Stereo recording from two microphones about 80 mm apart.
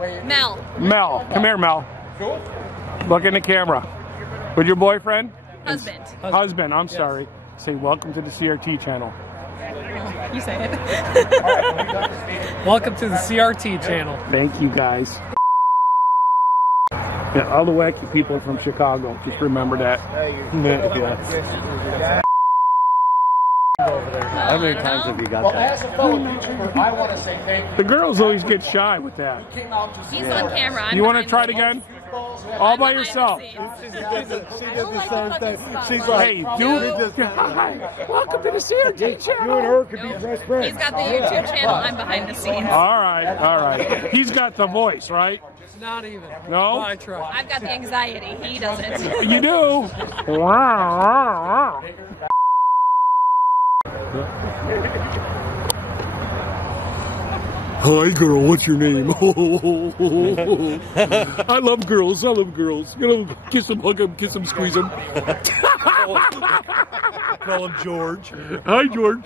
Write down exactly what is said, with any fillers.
Mel. Mel. Come here, Mel. Look in the camera. With your boyfriend? Husband. Husband, Husband I'm yes. sorry. Say welcome to the C R T channel. You say it. Welcome to the C R T channel. Thank you, guys. Yeah, all the wacky people are from Chicago. Just remember that. Yeah. How many times have you got well, that? As a fellow YouTuber, I want to say thank you. The girls always get shy with that. He's yeah. on camera. I'm you want to try it again? All by yourself. She did the same thing. She's like, hey, dude, hi. Welcome to the C R T channel. You and her could be best friends. He's got the YouTube channel. I'm behind the scenes. All right, all right. He's got the voice, right? Not even. No? I try. I've got the anxiety. He doesn't. You do? Wow. Hi, girl. What's your name? I love girls. I love girls. You know, kiss them, hug them, kiss them, squeeze them. Call him George. Hi, George.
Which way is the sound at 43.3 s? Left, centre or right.
Left.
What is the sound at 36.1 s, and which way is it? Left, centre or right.
A man's voice, left.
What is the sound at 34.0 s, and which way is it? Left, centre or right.
Speech, left.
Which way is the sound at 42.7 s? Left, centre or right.
Left.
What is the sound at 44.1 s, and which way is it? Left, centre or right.
Speech, left.